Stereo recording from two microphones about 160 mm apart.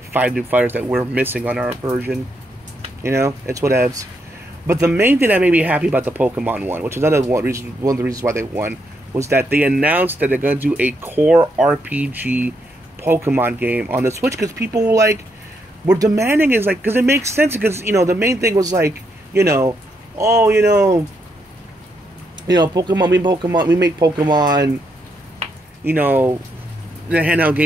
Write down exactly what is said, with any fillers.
five new fighters that we're missing on our version. You know, it's whatevs. But the main thing that made me happy about the Pokemon one, which is another one reason, one of the reasons why they won, was that they announced that they're going to do a core R P G Pokemon game on the Switch, because people were like, were demanding is like, because it makes sense, because, you know, the main thing was like, you know, oh, you know, you know, Pokemon, we Pokemon, we make Pokemon, you know, the handheld game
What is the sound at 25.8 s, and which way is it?
Speech, 10° right (ahead or behind).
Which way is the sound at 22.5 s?
25° right (ahead or behind).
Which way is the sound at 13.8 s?
15° right (ahead or behind).